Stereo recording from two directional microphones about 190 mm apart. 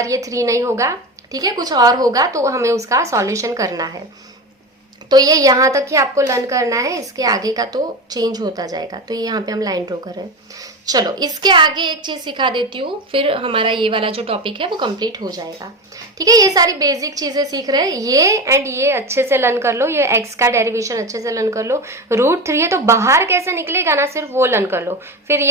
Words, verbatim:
ये थ्री नहीं होगा, ठीक है, कुछ और होगा तो हमें उसका सॉल्यूशन करना है। तो ये यहाँ तक ही आपको लर्न करना है, इसके आगे का तो चेंज होता जाएगा। तो ये यहाँ पे हम लाइन ड्रॉ कर रहे हैं। चलो इसके आगे एक चीज सिखा देती हूँ, फिर हमारा ये वाला जो टॉपिक है वो कंप्लीट हो जाएगा, ठीक है। ये सारी बेसिक चीजें सीख रहे हैं, ये एंड ये अच्छे से लर्न कर लो, ये एक्स का डेरिवेशन अच्छे से लर्न कर लो। रूट थ्री है तो बाहर कैसे निकलेगा ना, सिर्फ वो लर्न कर लो। फिर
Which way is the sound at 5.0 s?
20° right (ahead or behind).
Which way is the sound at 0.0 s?
15° right (ahead or behind).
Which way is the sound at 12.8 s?
30° right (ahead or behind).